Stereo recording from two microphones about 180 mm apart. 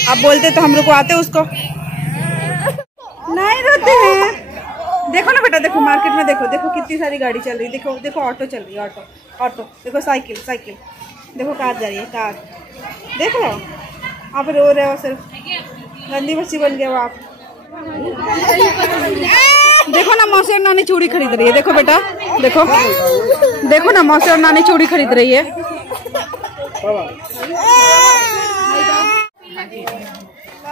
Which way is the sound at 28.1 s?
70° left (ahead or behind).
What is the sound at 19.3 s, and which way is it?
Baby cry, 30° left (ahead or behind).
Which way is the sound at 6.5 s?
5° left (ahead or behind).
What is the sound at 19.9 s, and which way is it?
A woman's voice, 35° left (ahead or behind).